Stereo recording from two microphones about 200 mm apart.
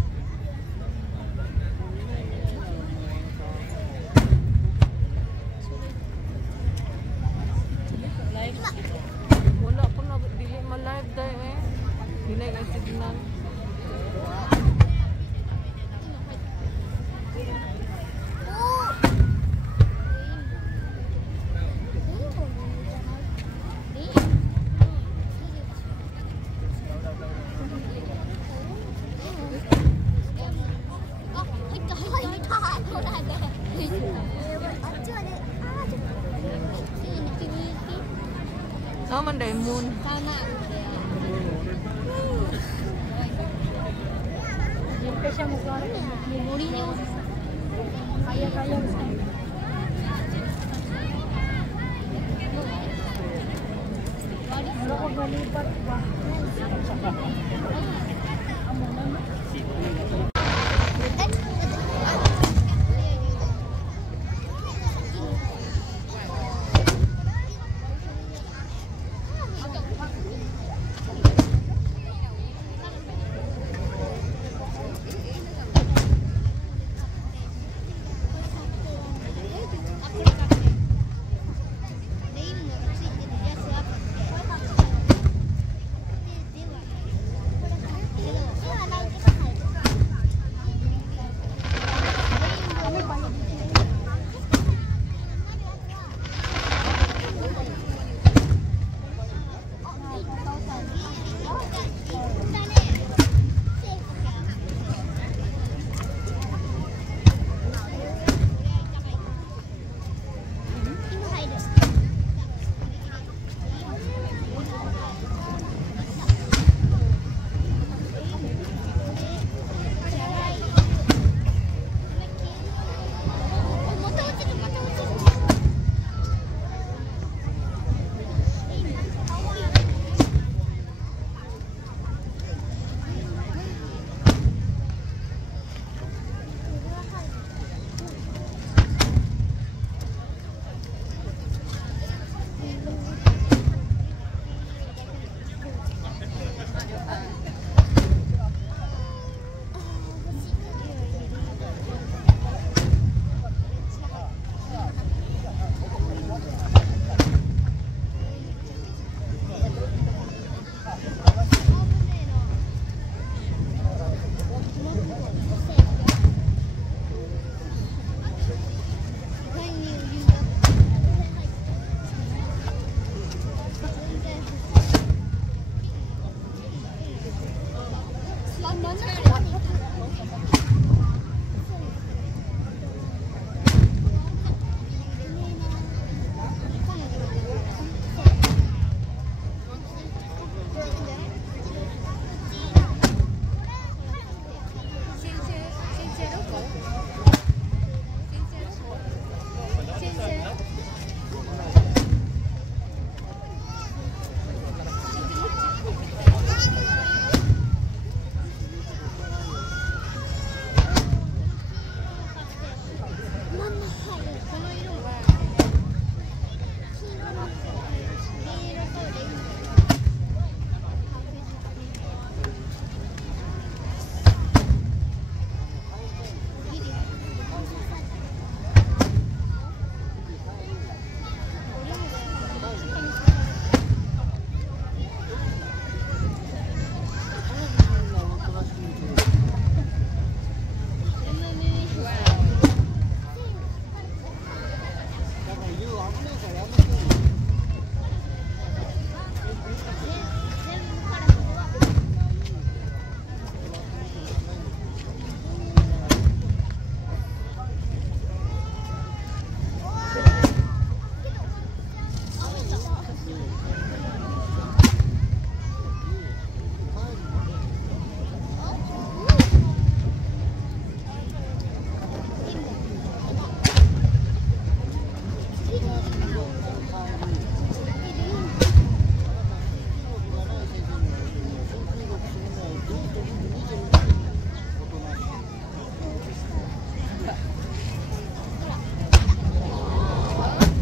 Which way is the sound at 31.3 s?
25° left (ahead or behind).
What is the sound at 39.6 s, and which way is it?
Vehicle, 25° left (ahead or behind).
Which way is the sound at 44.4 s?
10° left (ahead or behind).